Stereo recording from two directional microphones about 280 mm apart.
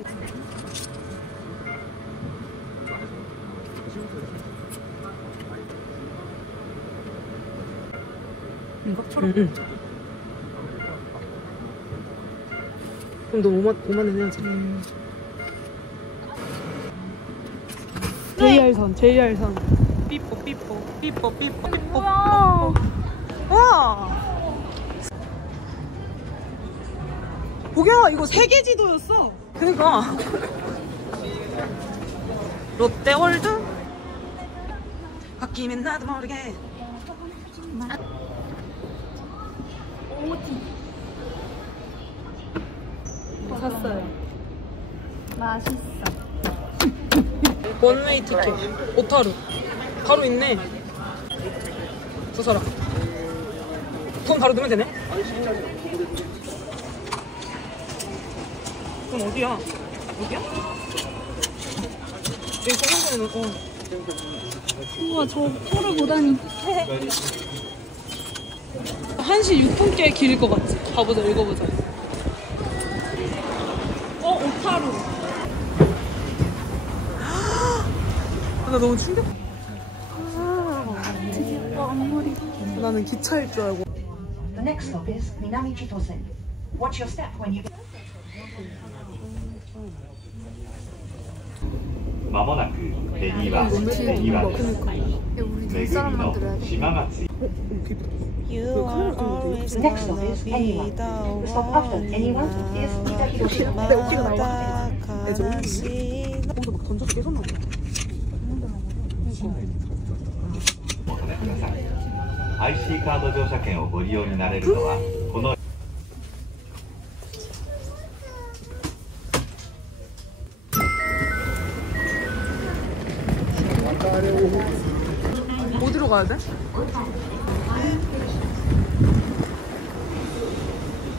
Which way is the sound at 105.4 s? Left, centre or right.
Centre.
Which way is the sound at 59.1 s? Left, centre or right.
Centre.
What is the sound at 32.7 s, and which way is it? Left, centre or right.
A woman's voice, centre.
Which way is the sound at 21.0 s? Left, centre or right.
Centre.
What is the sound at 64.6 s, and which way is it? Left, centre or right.
Speech, centre.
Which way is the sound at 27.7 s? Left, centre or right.
Centre.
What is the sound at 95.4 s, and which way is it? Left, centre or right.
Music, centre.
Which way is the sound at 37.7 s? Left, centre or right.
Centre.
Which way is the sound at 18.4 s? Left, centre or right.
Centre.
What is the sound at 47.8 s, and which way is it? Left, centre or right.
Speech, centre.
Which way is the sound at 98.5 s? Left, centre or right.
Centre.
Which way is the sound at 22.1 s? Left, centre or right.
Centre.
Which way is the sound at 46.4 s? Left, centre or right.
Centre.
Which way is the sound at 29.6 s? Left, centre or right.
Centre.